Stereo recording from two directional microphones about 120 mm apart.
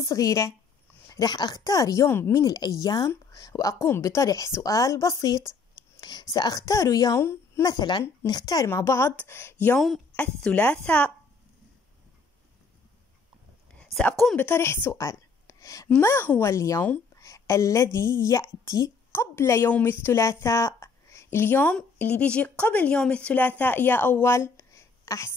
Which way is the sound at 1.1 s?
35° left (ahead or behind).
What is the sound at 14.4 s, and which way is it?
A woman's voice, 20° left (ahead or behind).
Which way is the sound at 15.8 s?
20° left (ahead or behind).